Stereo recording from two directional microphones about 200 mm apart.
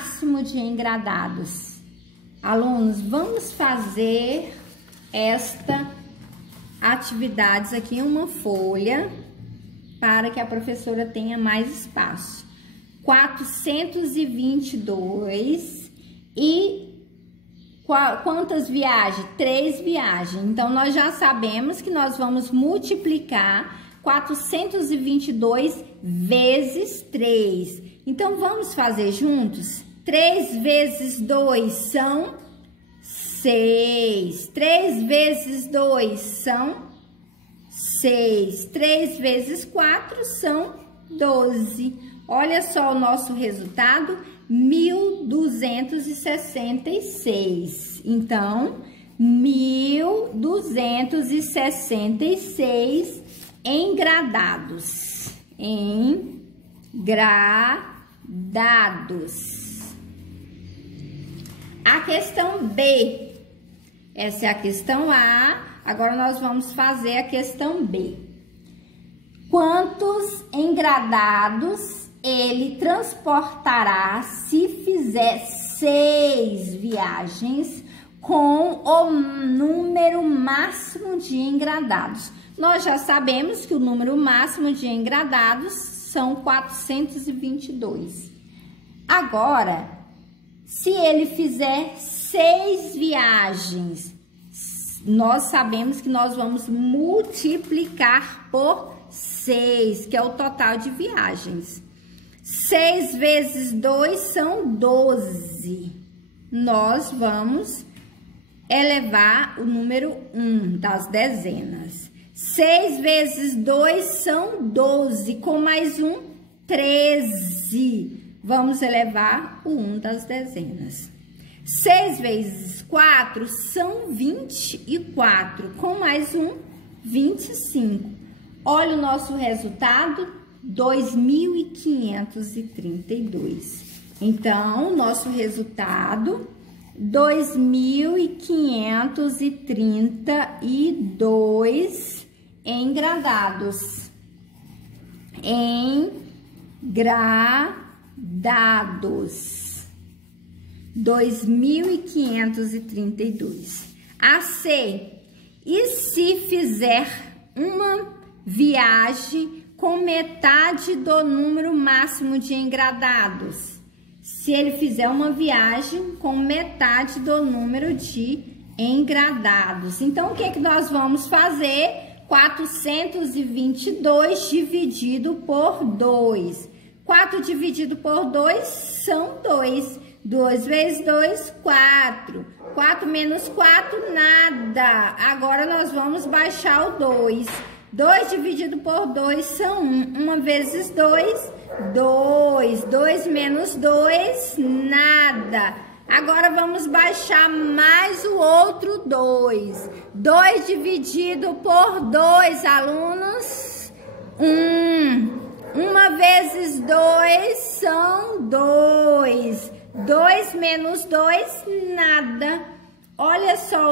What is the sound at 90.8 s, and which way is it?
A woman's voice, 20° right (ahead or behind).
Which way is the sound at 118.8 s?
40° right (ahead or behind).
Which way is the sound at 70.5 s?
15° right (ahead or behind).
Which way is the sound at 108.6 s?
40° right (ahead or behind).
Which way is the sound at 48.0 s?
25° right (ahead or behind).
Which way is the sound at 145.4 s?
30° right (ahead or behind).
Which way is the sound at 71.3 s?
20° right (ahead or behind).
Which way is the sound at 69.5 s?
10° right (ahead or behind).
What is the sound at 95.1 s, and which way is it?
A woman's voice, 30° right (ahead or behind).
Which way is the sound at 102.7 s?
40° right (ahead or behind).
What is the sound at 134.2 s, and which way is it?
A woman's voice, 35° right (ahead or behind).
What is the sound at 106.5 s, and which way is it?
A woman's voice, 40° right (ahead or behind).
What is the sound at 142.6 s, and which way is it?
A woman's voice, 25° right (ahead or behind).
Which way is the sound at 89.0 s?
20° right (ahead or behind).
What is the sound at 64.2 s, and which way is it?
A woman's voice, 40° right (ahead or behind).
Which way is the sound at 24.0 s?
30° right (ahead or behind).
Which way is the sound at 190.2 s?
35° right (ahead or behind).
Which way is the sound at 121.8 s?
40° right (ahead or behind).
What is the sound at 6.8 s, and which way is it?
A woman's voice, 40° right (ahead or behind).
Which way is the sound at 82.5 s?
35° right (ahead or behind).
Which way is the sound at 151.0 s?
40° right (ahead or behind).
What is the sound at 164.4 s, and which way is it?
A woman's voice, 35° right (ahead or behind).